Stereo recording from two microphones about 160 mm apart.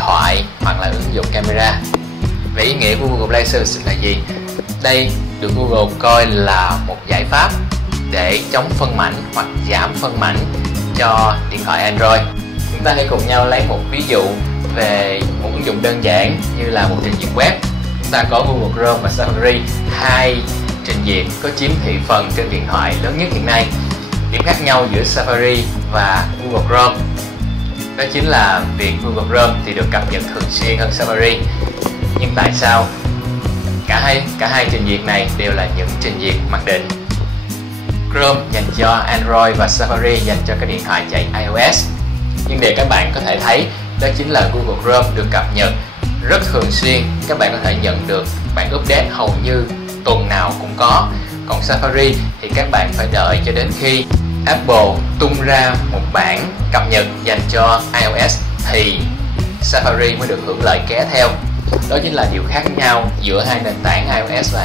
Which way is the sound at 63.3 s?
20° right (ahead or behind).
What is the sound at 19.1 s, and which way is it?
Music, 10° right (ahead or behind).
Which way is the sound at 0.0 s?
20° right (ahead or behind).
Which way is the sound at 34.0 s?
5° right (ahead or behind).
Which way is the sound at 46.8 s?
25° right (ahead or behind).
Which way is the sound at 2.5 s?
20° right (ahead or behind).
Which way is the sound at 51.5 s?
20° right (ahead or behind).